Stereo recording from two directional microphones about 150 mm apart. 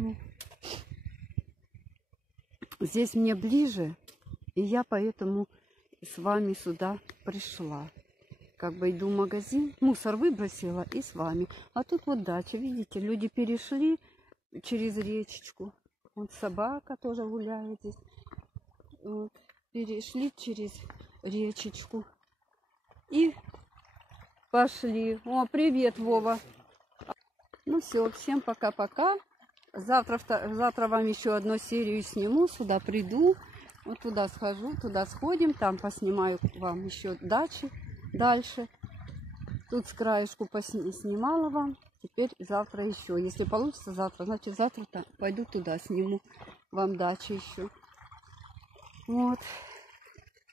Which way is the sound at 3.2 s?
15° right (ahead or behind).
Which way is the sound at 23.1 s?
45° right (ahead or behind).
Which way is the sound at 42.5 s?
20° right (ahead or behind).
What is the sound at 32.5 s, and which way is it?
Speech, 55° right (ahead or behind).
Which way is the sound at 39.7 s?
25° right (ahead or behind).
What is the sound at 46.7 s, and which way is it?
Speech, 30° right (ahead or behind).